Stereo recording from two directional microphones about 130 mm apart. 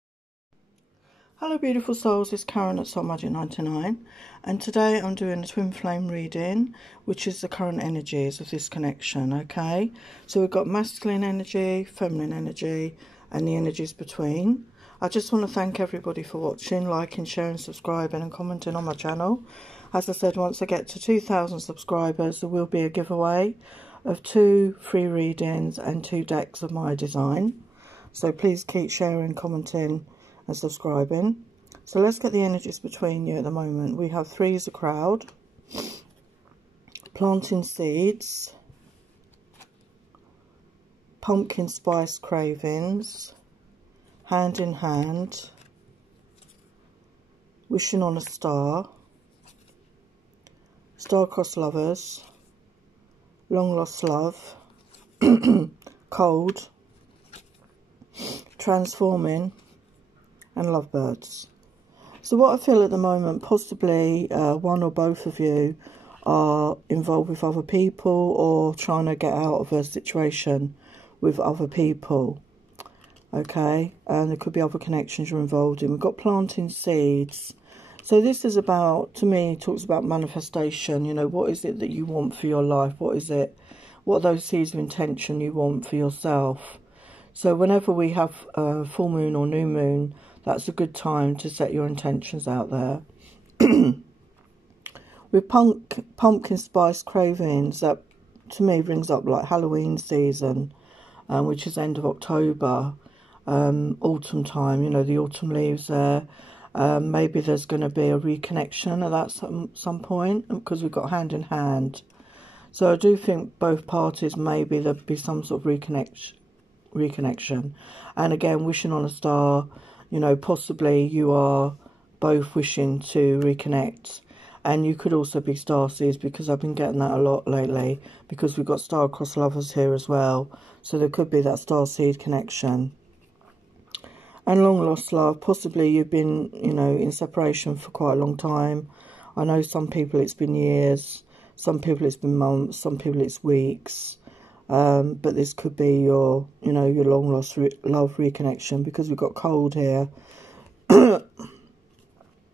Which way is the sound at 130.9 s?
15° right (ahead or behind).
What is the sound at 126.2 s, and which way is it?
Speech, 10° right (ahead or behind).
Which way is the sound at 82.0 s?
10° right (ahead or behind).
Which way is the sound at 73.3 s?
20° right (ahead or behind).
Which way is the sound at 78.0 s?
20° right (ahead or behind).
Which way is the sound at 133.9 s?
10° right (ahead or behind).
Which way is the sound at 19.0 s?
15° left (ahead or behind).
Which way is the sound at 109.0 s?
10° right (ahead or behind).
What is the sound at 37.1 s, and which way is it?
Speech, 25° right (ahead or behind).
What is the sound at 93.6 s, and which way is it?
Speech, 25° right (ahead or behind).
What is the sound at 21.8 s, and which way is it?
Speech, 5° right (ahead or behind).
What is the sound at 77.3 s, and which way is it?
Speech, 50° right (ahead or behind).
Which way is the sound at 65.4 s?
25° right (ahead or behind).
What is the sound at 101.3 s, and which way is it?
Speech, 5° right (ahead or behind).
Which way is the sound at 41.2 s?
30° right (ahead or behind).